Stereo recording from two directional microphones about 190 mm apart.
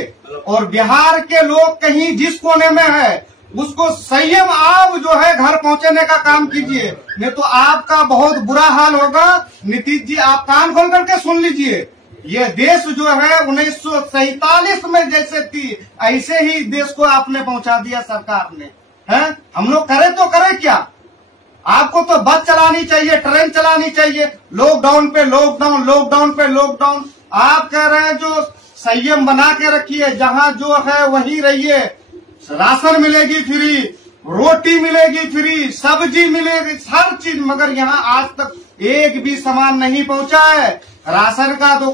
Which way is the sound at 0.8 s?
Centre (ahead or behind).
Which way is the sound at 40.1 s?
20° right (ahead or behind).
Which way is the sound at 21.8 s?
Centre (ahead or behind).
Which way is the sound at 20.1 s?
Centre (ahead or behind).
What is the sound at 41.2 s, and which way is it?
A man's voice, centre (ahead or behind).